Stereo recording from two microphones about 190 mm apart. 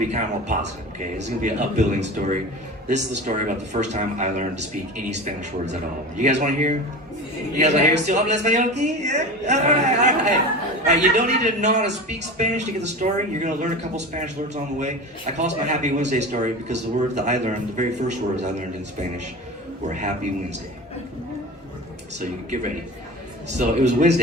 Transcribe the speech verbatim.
Be kind of more positive, okay? It's gonna be an upbuilding story. This is the story about the first time I learned to speak any Spanish words at all. You guys want to hear? You guys want to hear? ¿Still habla español aquí? Yeah? All right, all right. All right, you don't need to know how to speak Spanish to get the story. You're gonna learn a couple Spanish words on the way. I call this my Happy Wednesday story because the word that I learned, the very first words I learned in Spanish were Happy Wednesday. So you get ready. So it was Wednesday.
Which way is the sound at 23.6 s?
40° right (ahead or behind).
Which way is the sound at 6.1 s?
40° right (ahead or behind).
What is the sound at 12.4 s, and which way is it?
Speech, 40° right (ahead or behind).